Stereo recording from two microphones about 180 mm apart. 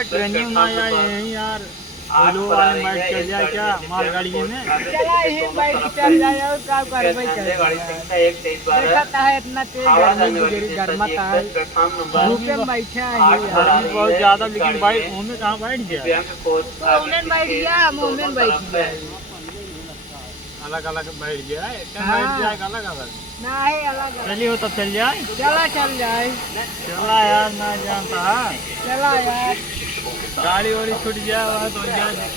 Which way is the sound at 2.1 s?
45° left (ahead or behind).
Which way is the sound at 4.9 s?
10° right (ahead or behind).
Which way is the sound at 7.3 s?
40° left (ahead or behind).